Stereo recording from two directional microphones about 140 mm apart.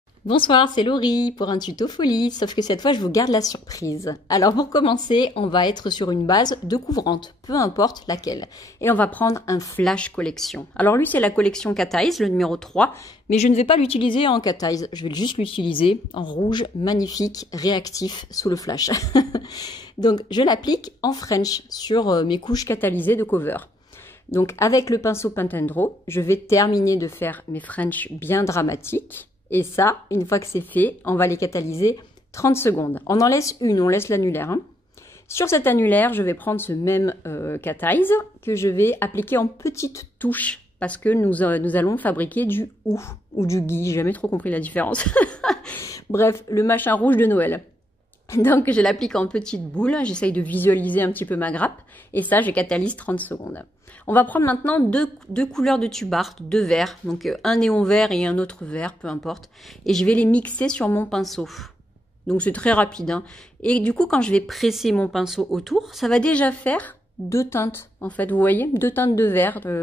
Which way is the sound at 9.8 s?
10° left (ahead or behind).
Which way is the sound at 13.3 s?
50° left (ahead or behind).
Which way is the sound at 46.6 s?
15° left (ahead or behind).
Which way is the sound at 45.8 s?
20° left (ahead or behind).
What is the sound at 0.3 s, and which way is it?
Speech, 35° left (ahead or behind).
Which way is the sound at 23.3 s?
15° left (ahead or behind).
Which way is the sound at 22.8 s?
15° left (ahead or behind).